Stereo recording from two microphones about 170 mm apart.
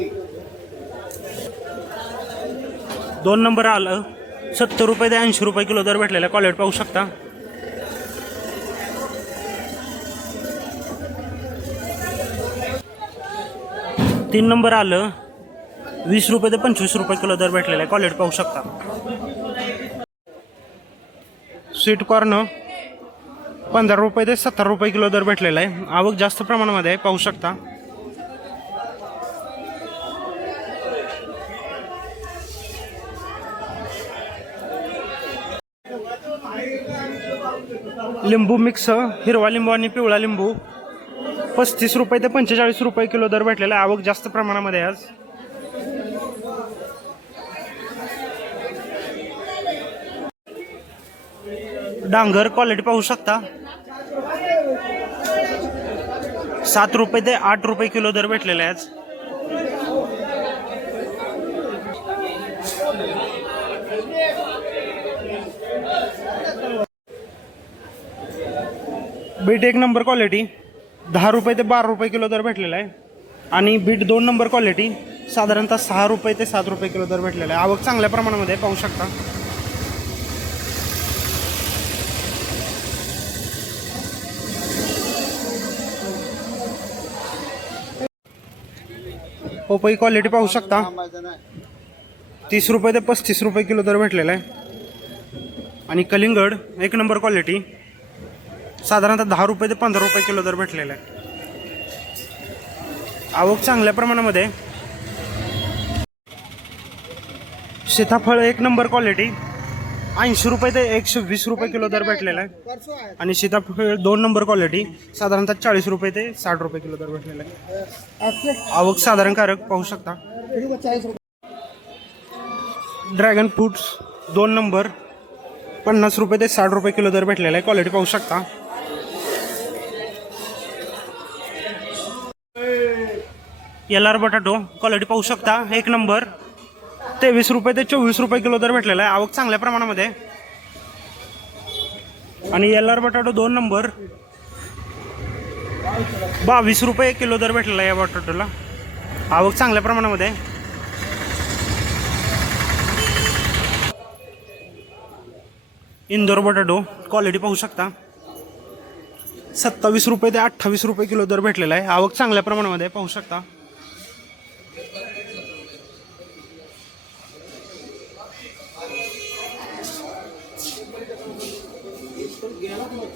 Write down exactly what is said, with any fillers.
दोन नंबर आलं सत्तर रुपये ते ऐंशी रुपये किलो दर भेटलेला. क्वालिटी पाहू शकता. तीन नंबर आलं वीस रुपये ते पंचवीस रुपये किलो दर भेटलेला आहे. क्वालिटी पाहू शकता. स्वीट कॉर्न पंधरा रुपये ते सत्तर रुपये किलो दर भेटलेला आहे. आवक जास्त प्रमाणामध्ये आहे, पाहू शकता. लिंबू मिक्स हिरवा लिंबू आणि पिवळा लिंबू पस्तीस रुपये ते पंचेचाळीस रुपये किलो दर भेटलेला आहे. आवक जास्त प्रमाणामध्ये आज. डांगर क्वालिटी पाहू शकता. सात रुपये ते आठ रुपये किलो दर भेटलेला आहे आज. बीट एक नंबर क्वालिटी दहा रुपये ते बारा रुपये किलो दर भेटलेला आहे. आणि बीट दोन नंबर क्वालिटी साधारणतः सहा रुपये ते सात रुपये किलो दर भेटलेला आहे. आवक चांगल्या प्रमाणामध्ये पाहू शकता. पपई क्वालिटी पाहू शकता. तीस रुपये ते पस्तीस रुपये किलो दर भेटलेला आहे. आणि कलिंगड एक नंबर क्वालिटी साधारणतः दहा रुपये ते पंधरा रुपये किलो दर भेटलेला आहे. आवक चांगल्या प्रमाणामध्ये. सीताफळ एक नंबर क्वालिटी ऐंशी रुपये ते एकशे वीस रुपये किलो दर भेटलेला आहे. आणि सीताफळ दोन नंबर क्वालिटी साधारणतः चाळीस रुपये ते साठ रुपये किलो दर भेटलेला आहे. आवक साधारणकारक पाहू शकता. ड्रॅगन फ्रूट्स दोन नंबर पन्नास रुपये ते साठ रुपये किलो दर भेटलेला आहे. क्वालिटी पाहू शकता. एल आर बटाटो क्वालिटी पाहू शकता. एक नंबर तेवीस रुपये ते चोवीस रुपये किलो दर भेटलेला आहे. आवक चांगल्या प्रमाणामध्ये. आणि एल आर बटाटो दोन नंबर बावीस रुपये किलो दर भेटलेला आहे. या बटाटोला आवक चांगल्या प्रमाणामध्ये. इंदोर बटाटो क्वालिटी पाहू शकता. सत्तावीस रुपये ते अठ्ठावीस रुपये किलो दर भेटलेला आहे. आवक चांगल्या प्रमाणामध्ये पाहू शकता.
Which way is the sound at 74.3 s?
20° left (ahead or behind).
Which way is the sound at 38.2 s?
5° left (ahead or behind).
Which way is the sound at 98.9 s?
5° right (ahead or behind).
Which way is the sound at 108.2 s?
10° left (ahead or behind).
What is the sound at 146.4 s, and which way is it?
A man's voice, centre (ahead or behind).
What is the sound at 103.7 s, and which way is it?
Speech, 15° right (ahead or behind).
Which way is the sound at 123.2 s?
10° right (ahead or behind).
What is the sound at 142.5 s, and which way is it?
A man's voice, 20° right (ahead or behind).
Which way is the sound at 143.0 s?
35° right (ahead or behind).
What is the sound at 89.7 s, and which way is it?
A man's voice, 5° left (ahead or behind).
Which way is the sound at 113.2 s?
5° left (ahead or behind).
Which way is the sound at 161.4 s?
Centre (ahead or behind).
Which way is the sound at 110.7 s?
5° left (ahead or behind).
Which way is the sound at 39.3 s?
5° right (ahead or behind).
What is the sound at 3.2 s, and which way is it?
Speech, 5° left (ahead or behind).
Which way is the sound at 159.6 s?
Centre (ahead or behind).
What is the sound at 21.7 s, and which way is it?
Speech, 5° right (ahead or behind).